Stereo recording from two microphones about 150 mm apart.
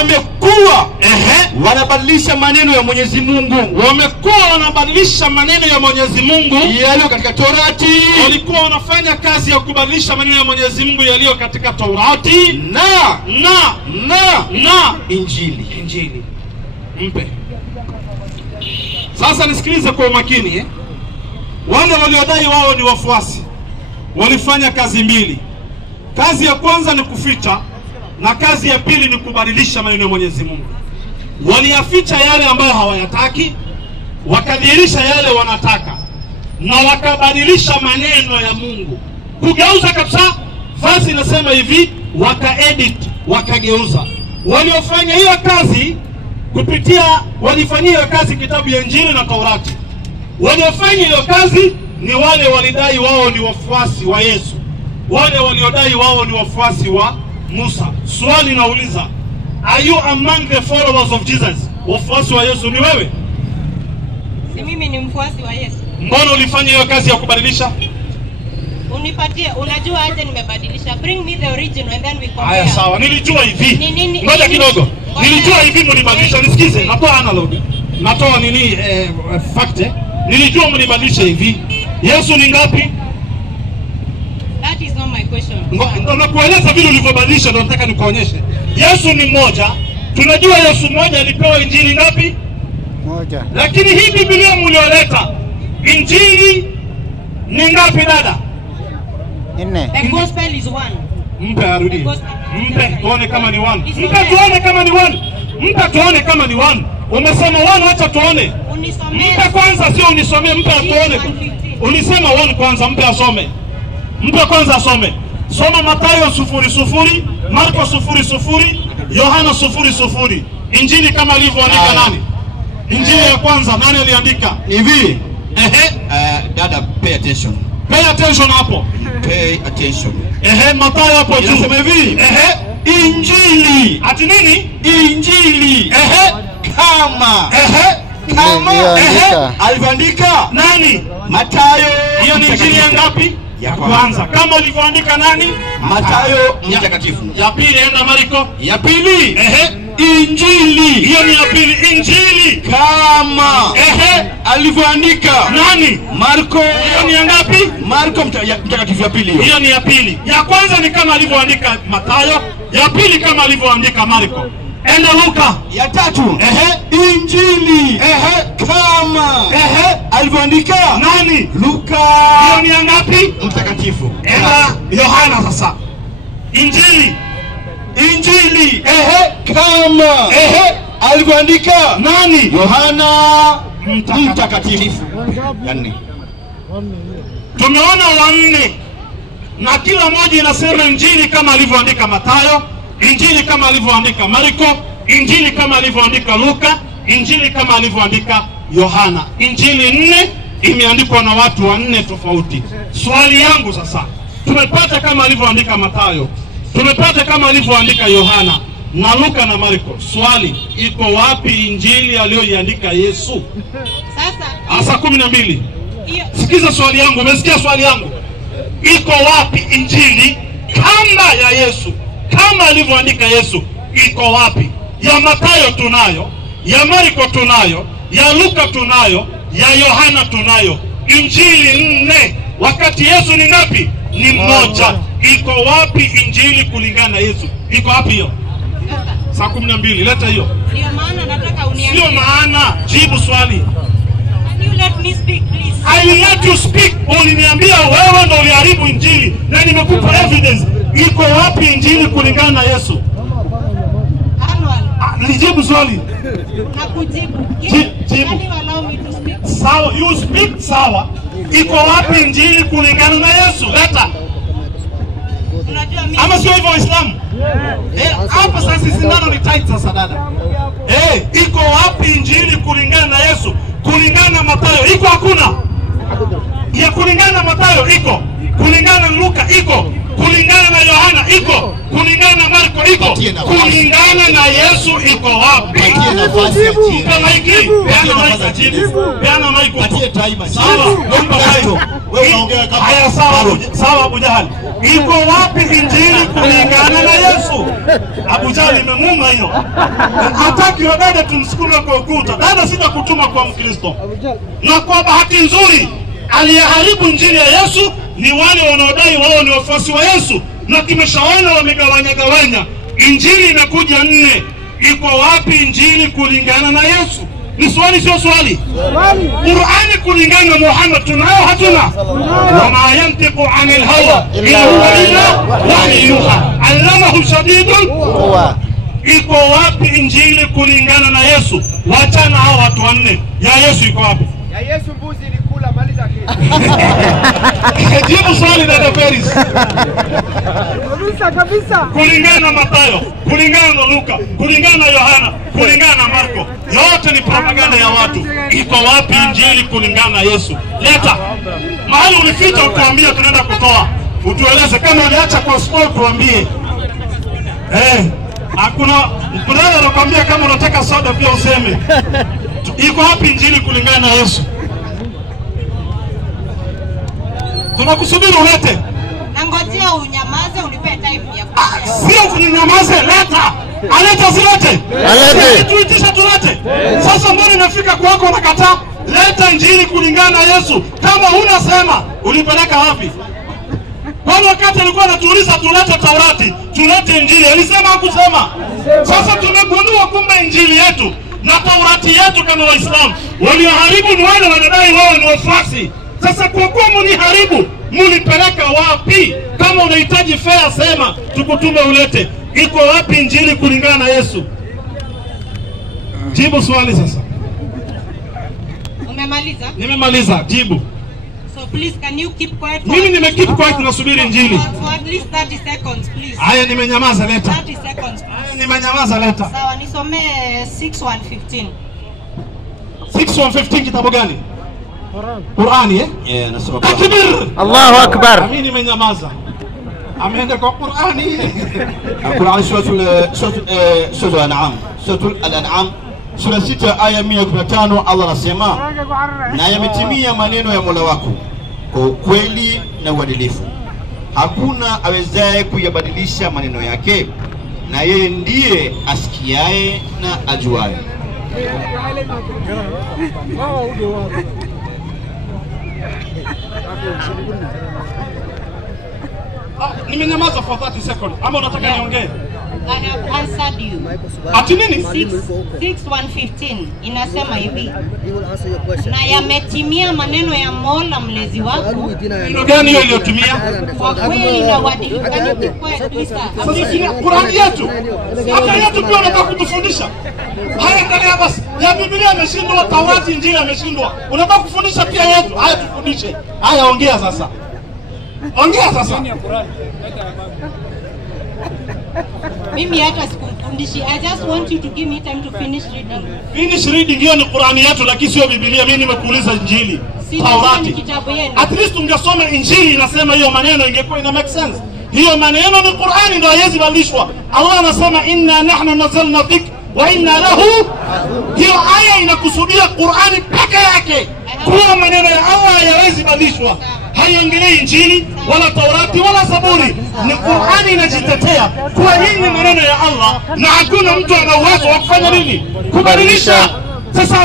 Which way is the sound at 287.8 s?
25° right (ahead or behind).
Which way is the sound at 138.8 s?
25° left (ahead or behind).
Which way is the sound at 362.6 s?
20° right (ahead or behind).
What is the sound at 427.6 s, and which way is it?
A man's voice, 10° left (ahead or behind).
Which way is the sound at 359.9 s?
25° right (ahead or behind).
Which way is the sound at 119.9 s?
25° right (ahead or behind).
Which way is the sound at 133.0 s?
20° right (ahead or behind).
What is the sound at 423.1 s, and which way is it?
A man's voice, 20° right (ahead or behind).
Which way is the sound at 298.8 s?
25° right (ahead or behind).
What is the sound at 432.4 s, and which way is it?
A man's voice, 20° right (ahead or behind).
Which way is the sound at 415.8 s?
90° left.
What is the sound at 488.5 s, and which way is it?
A man's voice, 30° right (ahead or behind).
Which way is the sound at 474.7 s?
35° right (ahead or behind).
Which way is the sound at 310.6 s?
15° left (ahead or behind).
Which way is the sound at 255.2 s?
25° right (ahead or behind).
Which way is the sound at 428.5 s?
25° right (ahead or behind).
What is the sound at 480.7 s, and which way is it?
A man's voice, 30° right (ahead or behind).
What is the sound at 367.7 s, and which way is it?
A woman's voice, 25° right (ahead or behind).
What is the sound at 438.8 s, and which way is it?
A man's voice, 15° right (ahead or behind).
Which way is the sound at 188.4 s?
25° right (ahead or behind).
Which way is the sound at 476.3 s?
35° right (ahead or behind).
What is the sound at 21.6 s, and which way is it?
A man's voice, 20° right (ahead or behind).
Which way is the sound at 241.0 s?
35° right (ahead or behind).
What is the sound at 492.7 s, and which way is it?
A man's voice, 35° right (ahead or behind).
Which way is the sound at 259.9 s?
25° right (ahead or behind).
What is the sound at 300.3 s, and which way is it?
A man's voice, 25° right (ahead or behind).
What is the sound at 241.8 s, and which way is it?
A man's voice, 35° right (ahead or behind).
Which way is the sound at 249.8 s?
25° right (ahead or behind).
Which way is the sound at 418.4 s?
25° right (ahead or behind).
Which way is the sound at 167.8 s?
25° right (ahead or behind).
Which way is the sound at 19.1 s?
35° right (ahead or behind).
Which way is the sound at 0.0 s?
25° right (ahead or behind).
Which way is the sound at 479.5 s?
30° right (ahead or behind).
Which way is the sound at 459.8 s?
40° right (ahead or behind).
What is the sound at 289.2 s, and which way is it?
A man's voice, 30° right (ahead or behind).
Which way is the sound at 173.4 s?
30° right (ahead or behind).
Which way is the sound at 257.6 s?
30° right (ahead or behind).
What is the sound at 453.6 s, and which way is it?
A man's voice, 20° right (ahead or behind).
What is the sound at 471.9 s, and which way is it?
Speech, 90° left.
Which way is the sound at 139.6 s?
20° right (ahead or behind).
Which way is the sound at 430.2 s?
30° right (ahead or behind).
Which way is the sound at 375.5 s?
20° right (ahead or behind).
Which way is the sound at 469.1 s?
40° right (ahead or behind).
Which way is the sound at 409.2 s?
85° left.